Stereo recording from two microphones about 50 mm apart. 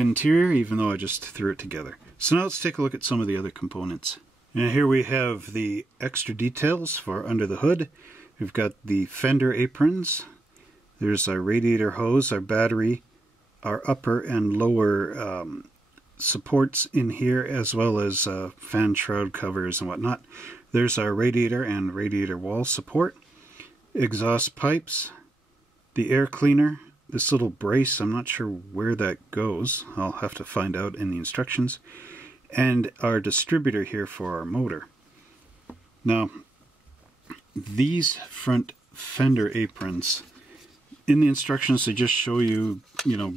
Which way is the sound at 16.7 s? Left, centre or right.
Right.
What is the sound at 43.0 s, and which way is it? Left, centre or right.
Speech, centre.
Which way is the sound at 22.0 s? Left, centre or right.
Right.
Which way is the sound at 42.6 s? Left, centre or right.
Centre.